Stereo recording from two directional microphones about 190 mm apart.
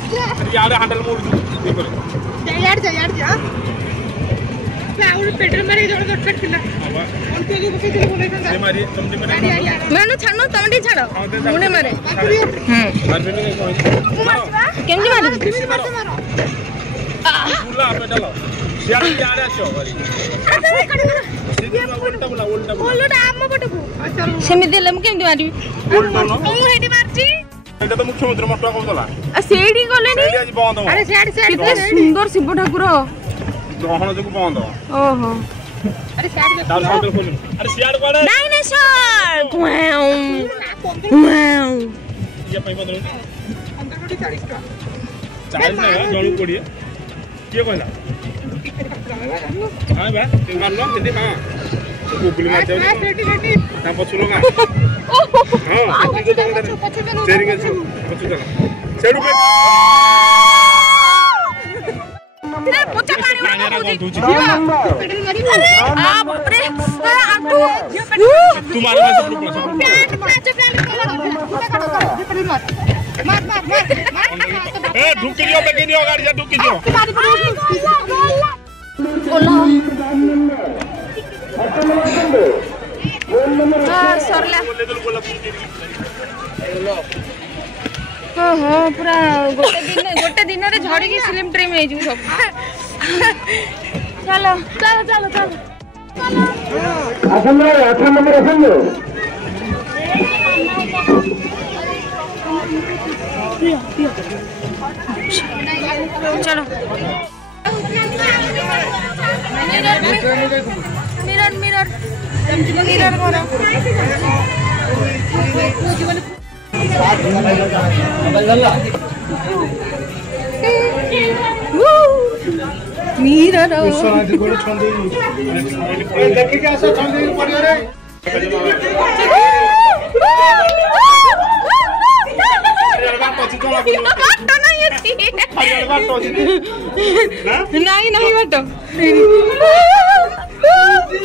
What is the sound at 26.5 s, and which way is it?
Speech, 40° left (ahead or behind).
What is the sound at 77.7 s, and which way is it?
Music, 10° right (ahead or behind).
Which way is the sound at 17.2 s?
10° right (ahead or behind).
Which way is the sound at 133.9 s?
25° right (ahead or behind).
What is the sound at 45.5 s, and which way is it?
Speech, 35° left (ahead or behind).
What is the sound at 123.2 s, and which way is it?
Speech, 10° right (ahead or behind).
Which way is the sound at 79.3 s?
25° right (ahead or behind).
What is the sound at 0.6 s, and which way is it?
Speech, 30° left (ahead or behind).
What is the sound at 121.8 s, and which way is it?
Music, 5° left (ahead or behind).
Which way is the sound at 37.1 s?
40° left (ahead or behind).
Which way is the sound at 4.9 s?
45° left (ahead or behind).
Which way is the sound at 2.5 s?
5° left (ahead or behind).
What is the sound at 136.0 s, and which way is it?
Speech, 30° right (ahead or behind).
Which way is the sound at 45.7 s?
50° left (ahead or behind).